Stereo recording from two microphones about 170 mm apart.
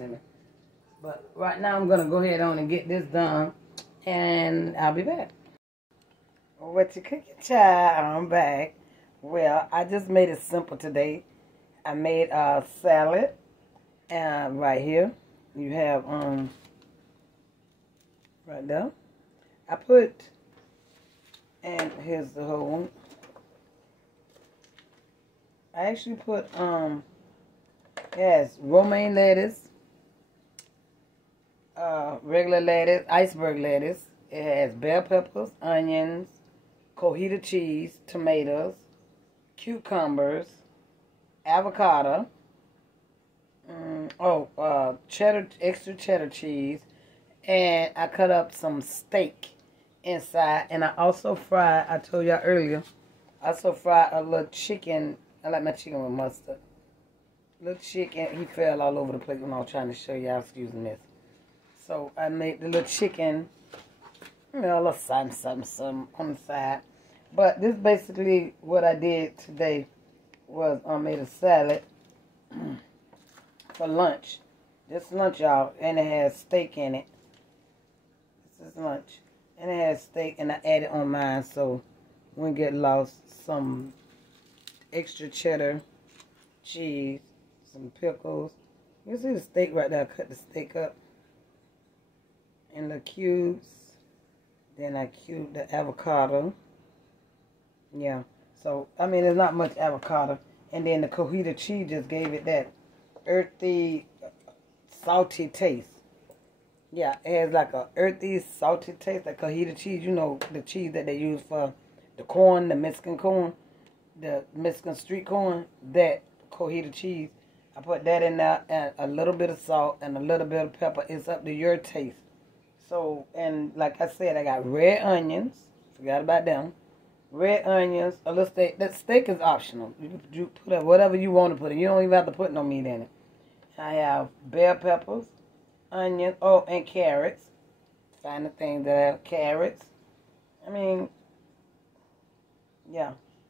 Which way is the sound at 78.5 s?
15° left (ahead or behind).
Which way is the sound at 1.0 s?
20° left (ahead or behind).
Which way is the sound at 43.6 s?
Centre (ahead or behind).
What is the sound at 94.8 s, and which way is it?
Speech, 25° left (ahead or behind).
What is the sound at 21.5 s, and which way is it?
A man's voice, 20° left (ahead or behind).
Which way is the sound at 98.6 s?
25° left (ahead or behind).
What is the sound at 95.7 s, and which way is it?
Speech, 25° left (ahead or behind).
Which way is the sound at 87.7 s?
25° left (ahead or behind).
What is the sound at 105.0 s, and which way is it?
Speech, 25° left (ahead or behind).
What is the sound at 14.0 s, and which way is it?
A man's voice, 20° left (ahead or behind).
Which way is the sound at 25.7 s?
20° left (ahead or behind).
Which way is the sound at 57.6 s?
15° left (ahead or behind).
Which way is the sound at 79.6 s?
15° left (ahead or behind).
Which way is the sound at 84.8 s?
25° left (ahead or behind).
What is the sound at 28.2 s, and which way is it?
Speech, 20° left (ahead or behind).